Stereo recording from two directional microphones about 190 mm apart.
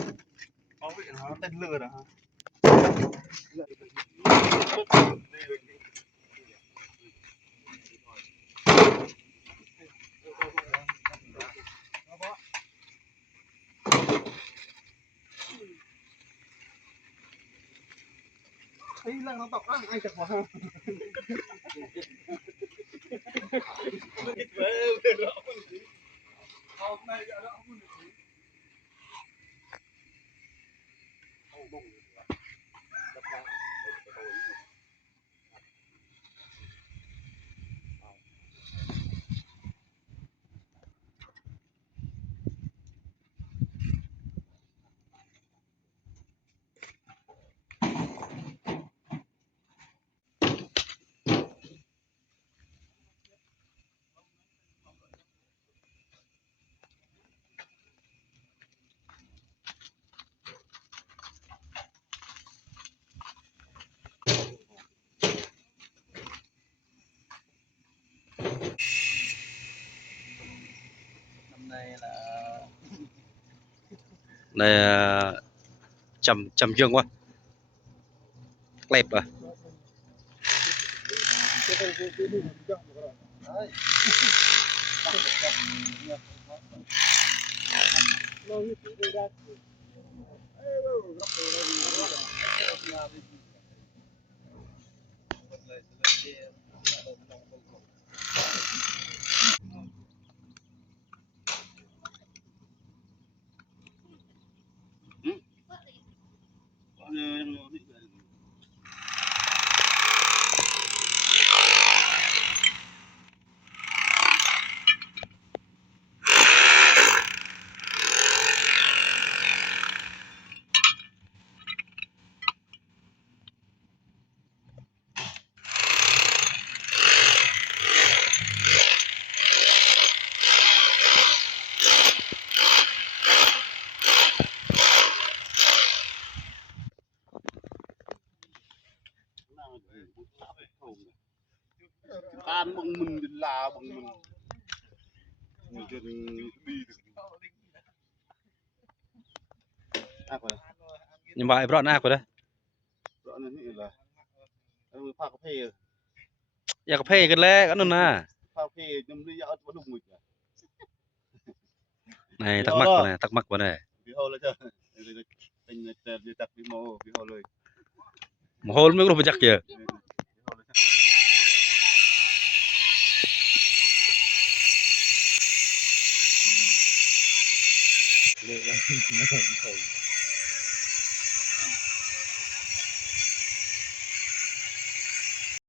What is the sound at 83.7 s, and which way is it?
Speech, 70° right (ahead or behind).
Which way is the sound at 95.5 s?
40° left (ahead or behind).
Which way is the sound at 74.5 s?
Centre (ahead or behind).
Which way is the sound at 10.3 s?
15° right (ahead or behind).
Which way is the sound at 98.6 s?
5° right (ahead or behind).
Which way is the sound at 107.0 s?
5° right (ahead or behind).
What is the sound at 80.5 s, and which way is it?
Ratchet, 45° right (ahead or behind).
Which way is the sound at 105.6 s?
20° left (ahead or behind).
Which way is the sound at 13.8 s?
15° left (ahead or behind).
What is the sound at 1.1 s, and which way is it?
Speech, 10° left (ahead or behind).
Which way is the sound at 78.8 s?
10° right (ahead or behind).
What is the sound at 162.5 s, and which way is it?
Speech, 5° right (ahead or behind).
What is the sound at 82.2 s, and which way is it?
Speech, 15° left (ahead or behind).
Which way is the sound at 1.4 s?
Centre (ahead or behind).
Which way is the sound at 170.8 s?
65° right (ahead or behind).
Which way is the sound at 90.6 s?
40° left (ahead or behind).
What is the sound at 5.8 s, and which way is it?
Mechanisms, 45° right (ahead or behind).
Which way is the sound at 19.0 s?
15° right (ahead or behind).